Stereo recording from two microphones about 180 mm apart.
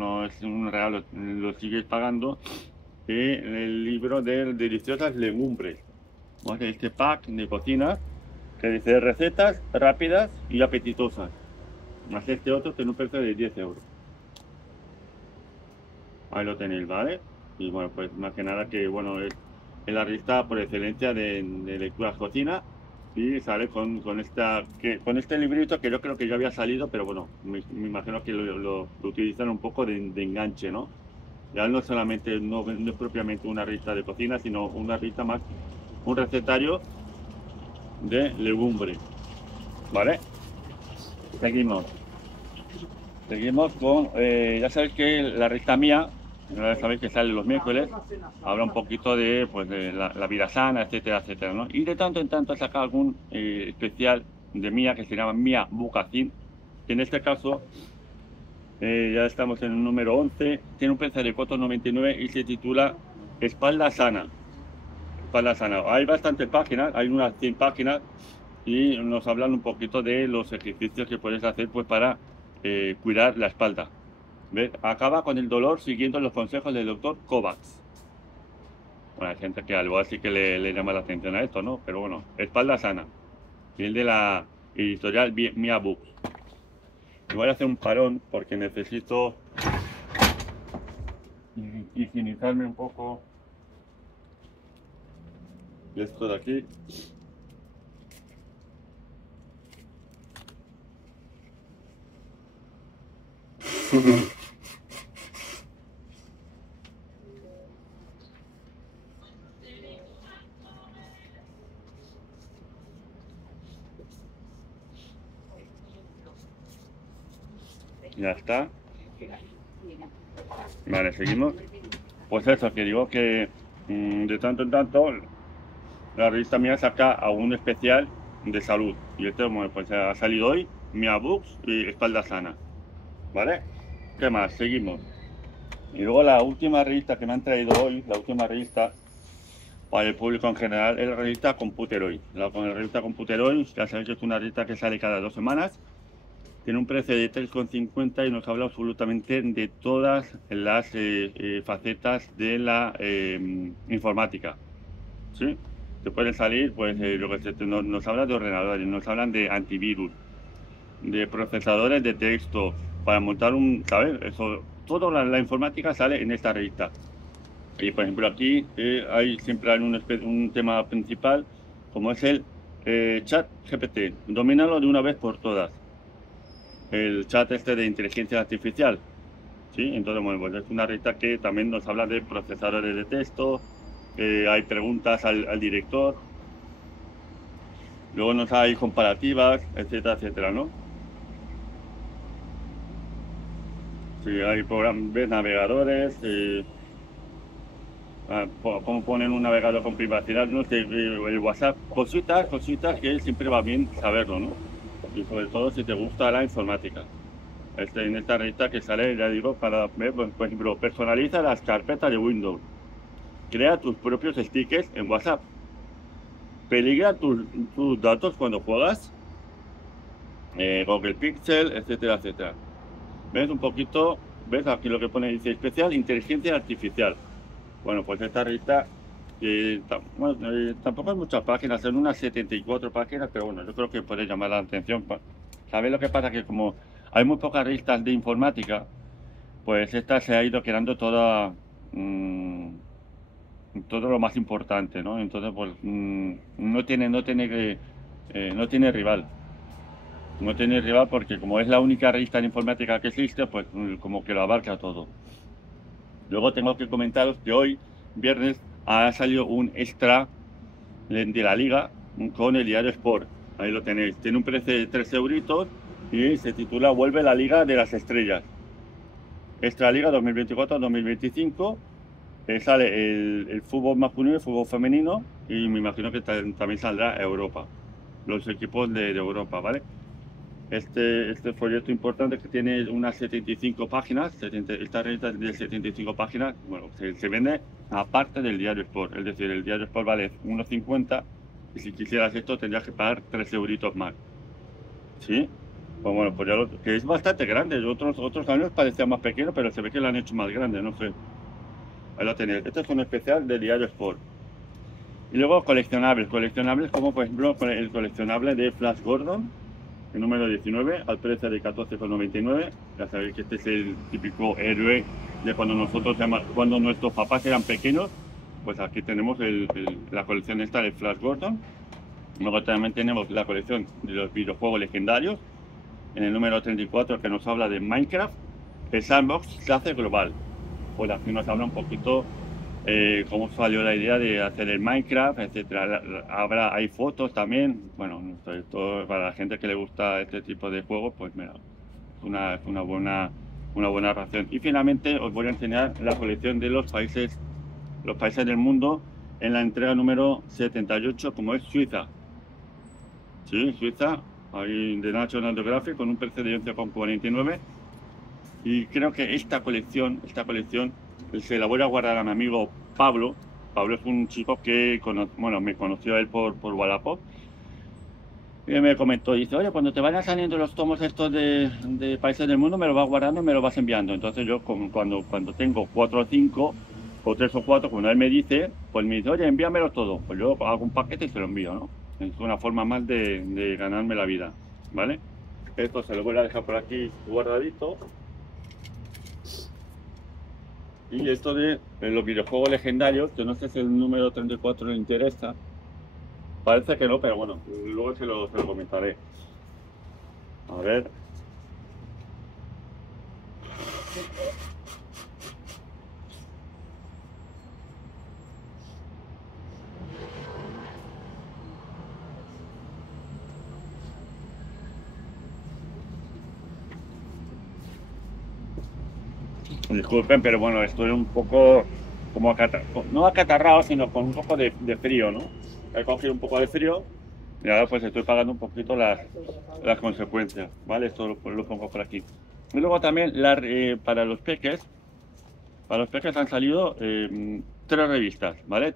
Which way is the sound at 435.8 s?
5° left (ahead or behind).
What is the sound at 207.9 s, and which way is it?
A man's voice, centre (ahead or behind).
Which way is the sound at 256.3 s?
10° left (ahead or behind).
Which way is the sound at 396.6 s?
25° right (ahead or behind).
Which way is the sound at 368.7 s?
5° left (ahead or behind).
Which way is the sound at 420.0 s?
20° right (ahead or behind).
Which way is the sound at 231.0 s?
Centre (ahead or behind).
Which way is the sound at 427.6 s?
5° right (ahead or behind).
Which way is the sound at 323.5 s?
Centre (ahead or behind).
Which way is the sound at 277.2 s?
Centre (ahead or behind).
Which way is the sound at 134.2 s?
Centre (ahead or behind).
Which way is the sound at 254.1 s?
5° left (ahead or behind).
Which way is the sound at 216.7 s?
Centre (ahead or behind).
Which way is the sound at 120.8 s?
5° right (ahead or behind).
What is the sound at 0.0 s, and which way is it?
Speech, 5° left (ahead or behind).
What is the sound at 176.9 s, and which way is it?
A man's voice, centre (ahead or behind).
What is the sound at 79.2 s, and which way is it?
Speech, centre (ahead or behind).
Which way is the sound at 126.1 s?
Centre (ahead or behind).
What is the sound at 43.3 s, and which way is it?
Speech, 10° left (ahead or behind).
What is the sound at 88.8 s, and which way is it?
Speech, centre (ahead or behind).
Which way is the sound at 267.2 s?
Centre (ahead or behind).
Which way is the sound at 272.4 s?
Centre (ahead or behind).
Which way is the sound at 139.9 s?
5° left (ahead or behind).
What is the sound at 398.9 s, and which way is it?
Speech, 25° right (ahead or behind).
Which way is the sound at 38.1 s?
5° right (ahead or behind).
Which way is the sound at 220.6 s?
Centre (ahead or behind).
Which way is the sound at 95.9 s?
35° right (ahead or behind).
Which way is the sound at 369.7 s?
5° left (ahead or behind).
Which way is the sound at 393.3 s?
30° right (ahead or behind).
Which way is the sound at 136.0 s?
15° left (ahead or behind).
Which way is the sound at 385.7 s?
10° right (ahead or behind).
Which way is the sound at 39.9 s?
Centre (ahead or behind).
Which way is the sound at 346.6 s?
Centre (ahead or behind).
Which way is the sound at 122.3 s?
5° left (ahead or behind).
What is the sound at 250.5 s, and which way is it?
Speech, 5° left (ahead or behind).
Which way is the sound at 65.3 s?
Centre (ahead or behind).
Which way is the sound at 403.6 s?
45° right (ahead or behind).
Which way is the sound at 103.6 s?
45° right (ahead or behind).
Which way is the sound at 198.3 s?
Centre (ahead or behind).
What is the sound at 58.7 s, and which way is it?
Speech, centre (ahead or behind).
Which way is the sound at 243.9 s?
5° left (ahead or behind).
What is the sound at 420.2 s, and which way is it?
Speech, centre (ahead or behind).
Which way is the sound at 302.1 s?
Centre (ahead or behind).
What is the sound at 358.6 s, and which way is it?
Speech, centre (ahead or behind).